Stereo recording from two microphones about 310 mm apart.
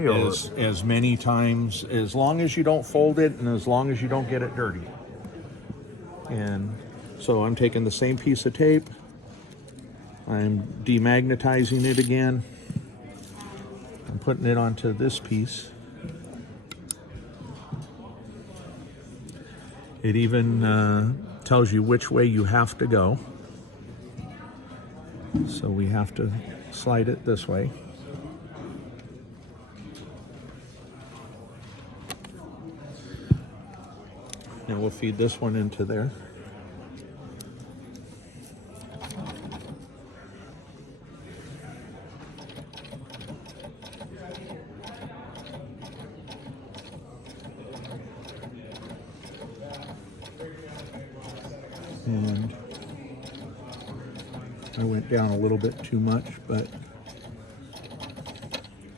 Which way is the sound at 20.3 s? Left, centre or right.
Left.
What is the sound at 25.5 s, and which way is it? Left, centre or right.
A man's voice, left.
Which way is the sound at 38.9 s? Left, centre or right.
Centre.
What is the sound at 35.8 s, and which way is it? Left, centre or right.
Speech, left.